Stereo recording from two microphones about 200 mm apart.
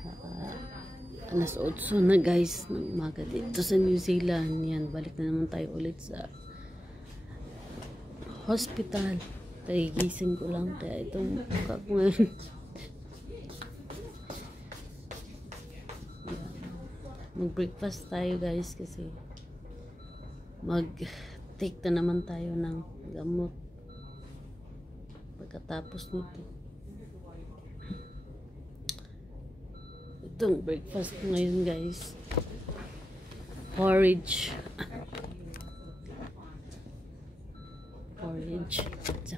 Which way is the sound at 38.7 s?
5° right (ahead or behind).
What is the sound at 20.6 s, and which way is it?
A woman's voice, centre (ahead or behind).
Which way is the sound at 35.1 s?
45° left (ahead or behind).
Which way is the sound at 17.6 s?
Centre (ahead or behind).